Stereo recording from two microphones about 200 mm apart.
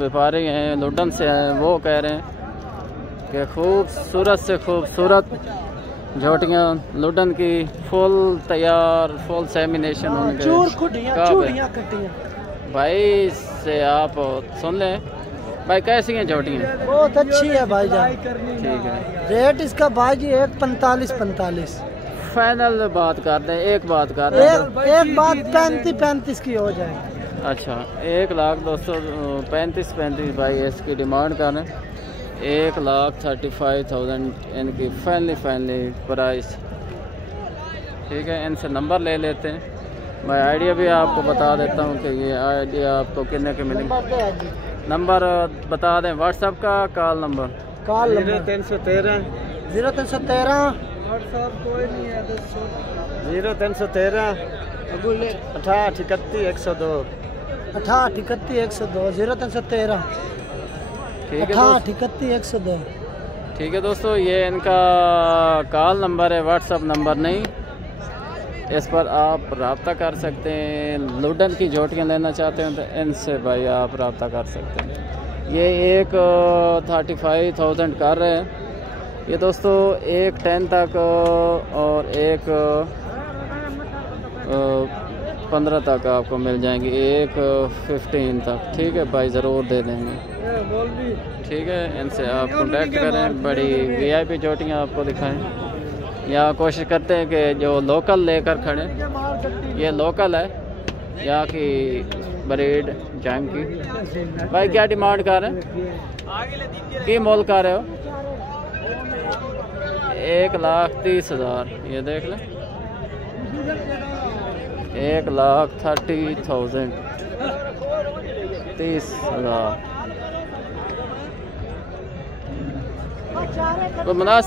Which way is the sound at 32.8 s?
25° right (ahead or behind).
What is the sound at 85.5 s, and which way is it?
Speech, 20° right (ahead or behind).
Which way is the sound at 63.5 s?
Centre (ahead or behind).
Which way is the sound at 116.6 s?
15° right (ahead or behind).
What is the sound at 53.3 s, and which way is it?
Speech, 10° right (ahead or behind).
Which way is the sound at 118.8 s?
15° right (ahead or behind).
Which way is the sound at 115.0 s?
10° right (ahead or behind).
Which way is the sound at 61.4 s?
25° right (ahead or behind).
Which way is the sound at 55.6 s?
5° right (ahead or behind).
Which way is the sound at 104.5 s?
10° right (ahead or behind).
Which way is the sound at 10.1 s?
25° right (ahead or behind).